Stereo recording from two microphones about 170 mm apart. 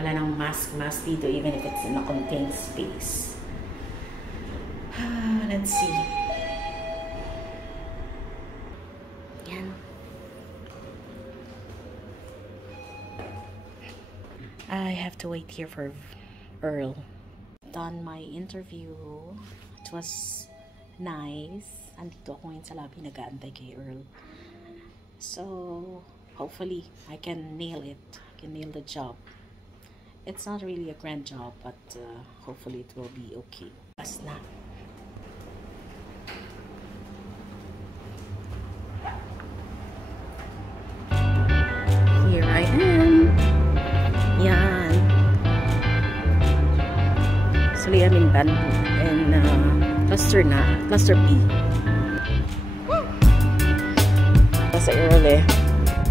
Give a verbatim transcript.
Wala ng mask mask dito even if it's in a contained space. Let's see. Yan. I have to wait here for Earl. Done my interview. It was nice. Andito ako ngayon sa lobby, nag-aantay kay Earl. So, hopefully, I can nail it. I can nail the job. It's not really a grand job, but uh, hopefully it will be okay. Bas na. Here I am. Yan. Actually, I'm in Bamboo and uh, cluster na, cluster B. Kasi early.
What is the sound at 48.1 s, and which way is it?
Music, 5° left (ahead or behind).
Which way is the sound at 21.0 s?
5° left (ahead or behind).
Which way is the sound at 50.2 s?
15° left (ahead or behind).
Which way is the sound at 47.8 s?
15° left (ahead or behind).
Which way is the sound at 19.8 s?
5° left (ahead or behind).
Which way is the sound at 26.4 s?
5° left (ahead or behind).